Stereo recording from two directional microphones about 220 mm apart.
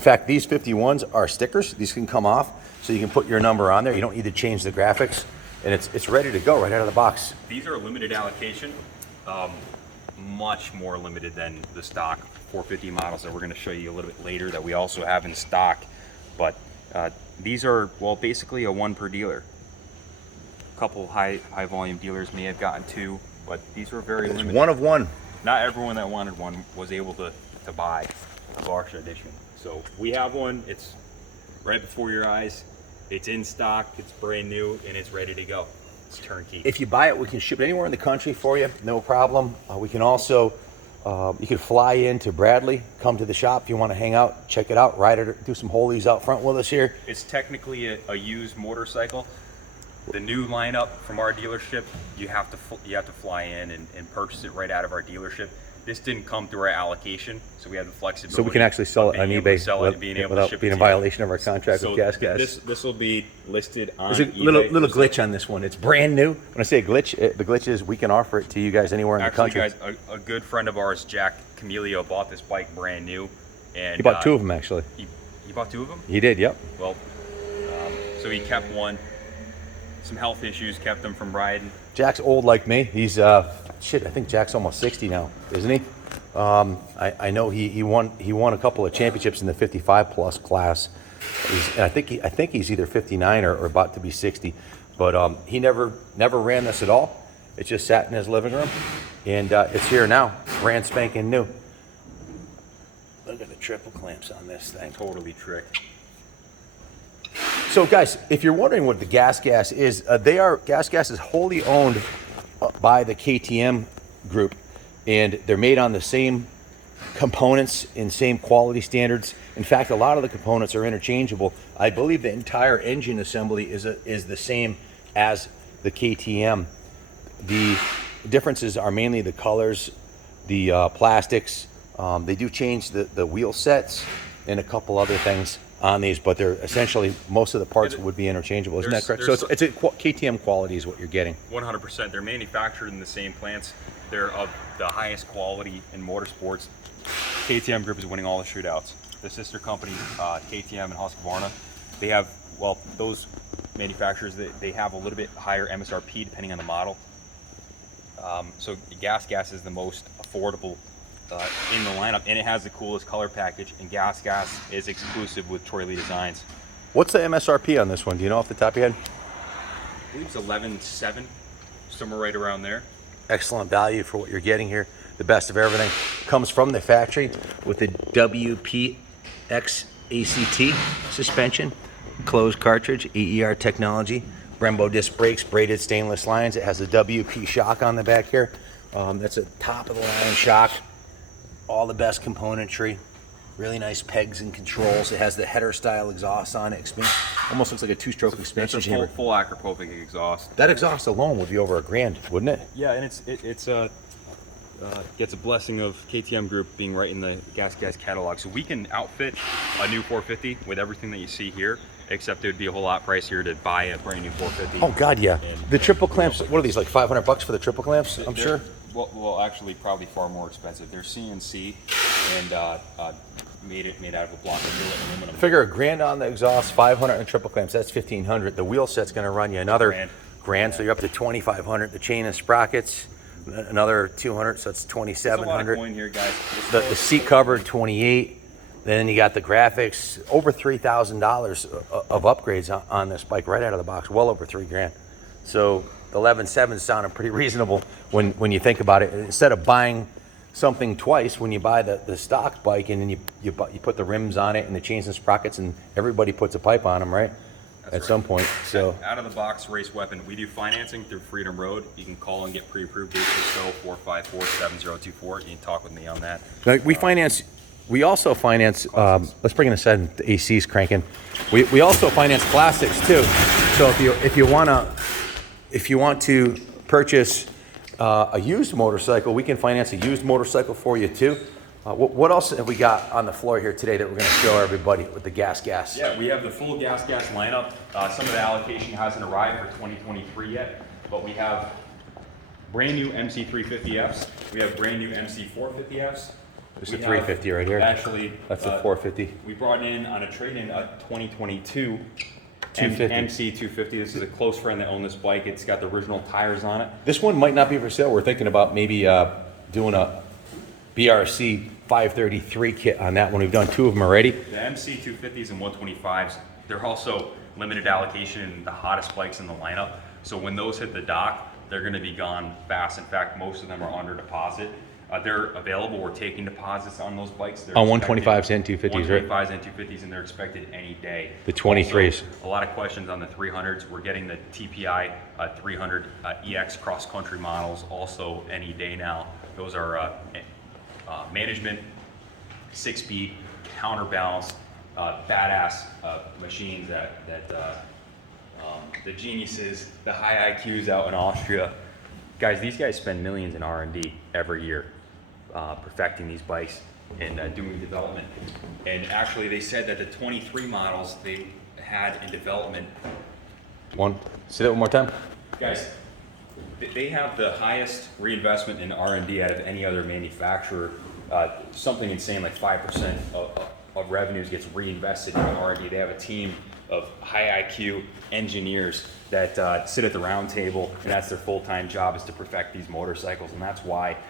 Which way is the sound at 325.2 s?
Centre (ahead or behind).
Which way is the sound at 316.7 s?
5° left (ahead or behind).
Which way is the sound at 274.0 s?
10° left (ahead or behind).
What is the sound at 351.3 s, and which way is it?
Speech, 10° left (ahead or behind).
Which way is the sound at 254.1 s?
Centre (ahead or behind).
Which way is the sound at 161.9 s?
15° left (ahead or behind).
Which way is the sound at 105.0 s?
5° left (ahead or behind).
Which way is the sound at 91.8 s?
10° left (ahead or behind).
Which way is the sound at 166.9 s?
5° right (ahead or behind).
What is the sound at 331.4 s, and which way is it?
Speech, centre (ahead or behind).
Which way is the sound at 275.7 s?
5° right (ahead or behind).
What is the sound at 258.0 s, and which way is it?
Speech, 50° right (ahead or behind).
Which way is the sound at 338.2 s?
5° right (ahead or behind).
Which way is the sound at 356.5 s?
15° left (ahead or behind).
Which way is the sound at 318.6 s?
10° right (ahead or behind).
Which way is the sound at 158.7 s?
5° left (ahead or behind).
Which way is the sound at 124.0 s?
5° left (ahead or behind).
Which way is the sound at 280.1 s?
10° right (ahead or behind).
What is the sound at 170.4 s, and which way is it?
Speech, 10° left (ahead or behind).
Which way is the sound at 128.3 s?
5° left (ahead or behind).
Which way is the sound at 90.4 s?
10° left (ahead or behind).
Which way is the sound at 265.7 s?
Centre (ahead or behind).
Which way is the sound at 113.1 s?
Centre (ahead or behind).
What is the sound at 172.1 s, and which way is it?
Speech, centre (ahead or behind).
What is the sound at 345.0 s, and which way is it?
A man's voice, 20° left (ahead or behind).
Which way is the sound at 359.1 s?
50° right (ahead or behind).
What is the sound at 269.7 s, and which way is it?
Speech, 5° left (ahead or behind).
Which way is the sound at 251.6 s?
40° right (ahead or behind).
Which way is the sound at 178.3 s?
35° right (ahead or behind).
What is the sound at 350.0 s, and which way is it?
A man's voice, 30° left (ahead or behind).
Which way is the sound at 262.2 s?
20° right (ahead or behind).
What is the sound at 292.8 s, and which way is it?
Speech, 30° left (ahead or behind).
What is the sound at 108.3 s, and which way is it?
Speech, 50° right (ahead or behind).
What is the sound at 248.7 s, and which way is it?
Speech, centre (ahead or behind).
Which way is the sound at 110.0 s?
10° left (ahead or behind).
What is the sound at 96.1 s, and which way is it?
Speech, 10° right (ahead or behind).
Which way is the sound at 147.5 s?
10° left (ahead or behind).